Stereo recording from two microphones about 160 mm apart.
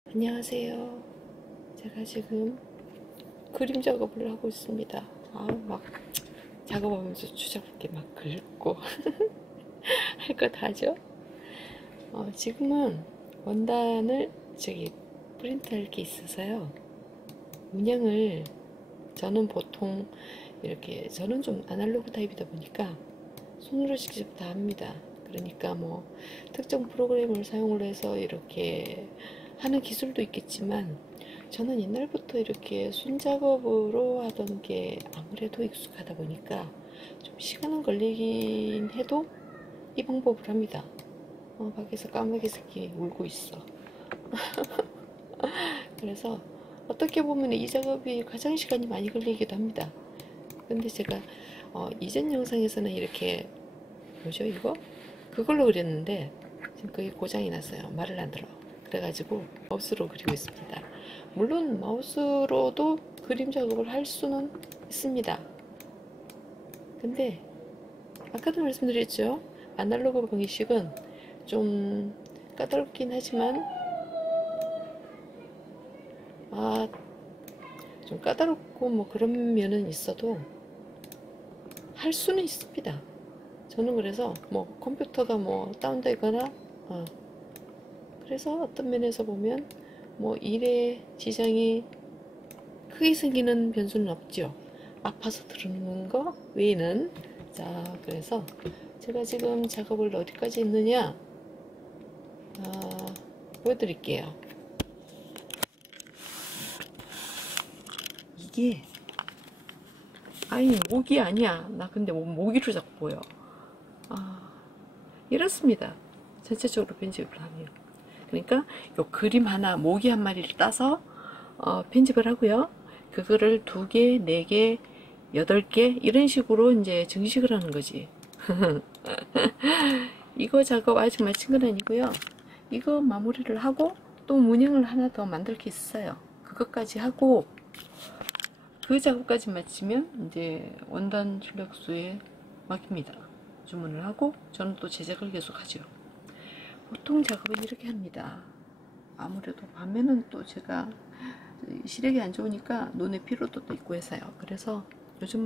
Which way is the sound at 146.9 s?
5° right (ahead or behind).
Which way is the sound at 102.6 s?
Centre (ahead or behind).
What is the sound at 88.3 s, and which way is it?
Speech, centre (ahead or behind).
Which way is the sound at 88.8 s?
Centre (ahead or behind).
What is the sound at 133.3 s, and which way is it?
Speech, centre (ahead or behind).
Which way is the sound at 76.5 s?
Centre (ahead or behind).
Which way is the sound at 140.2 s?
30° left (ahead or behind).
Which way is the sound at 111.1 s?
10° right (ahead or behind).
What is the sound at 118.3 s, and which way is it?
Speech, 10° right (ahead or behind).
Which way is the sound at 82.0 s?
Centre (ahead or behind).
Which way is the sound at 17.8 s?
Centre (ahead or behind).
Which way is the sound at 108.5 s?
Centre (ahead or behind).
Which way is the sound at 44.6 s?
Centre (ahead or behind).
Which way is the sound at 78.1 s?
Centre (ahead or behind).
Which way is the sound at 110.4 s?
5° right (ahead or behind).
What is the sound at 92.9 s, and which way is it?
Speech, centre (ahead or behind).